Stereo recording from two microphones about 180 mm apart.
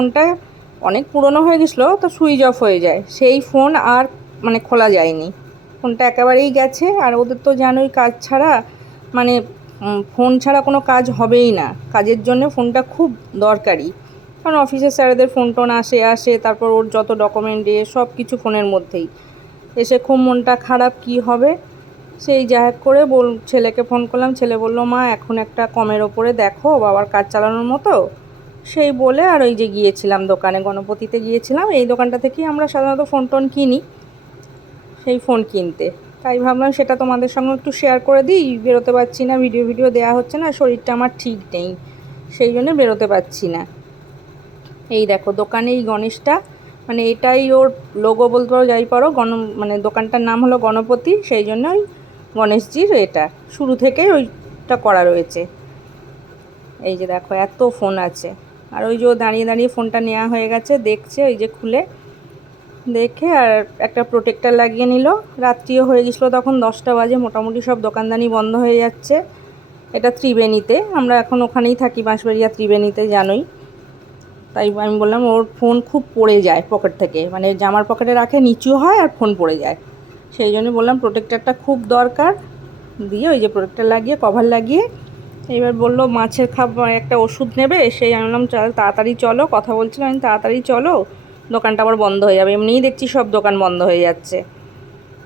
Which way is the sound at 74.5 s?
10° right (ahead or behind).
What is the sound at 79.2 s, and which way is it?
Speech, 10° right (ahead or behind).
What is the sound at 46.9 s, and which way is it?
A woman's voice, 15° right (ahead or behind).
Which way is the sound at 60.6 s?
30° left (ahead or behind).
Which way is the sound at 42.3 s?
15° right (ahead or behind).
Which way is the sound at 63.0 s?
10° right (ahead or behind).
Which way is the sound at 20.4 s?
20° right (ahead or behind).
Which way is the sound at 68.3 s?
5° left (ahead or behind).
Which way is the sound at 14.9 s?
20° right (ahead or behind).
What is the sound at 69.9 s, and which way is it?
A woman's voice, 15° right (ahead or behind).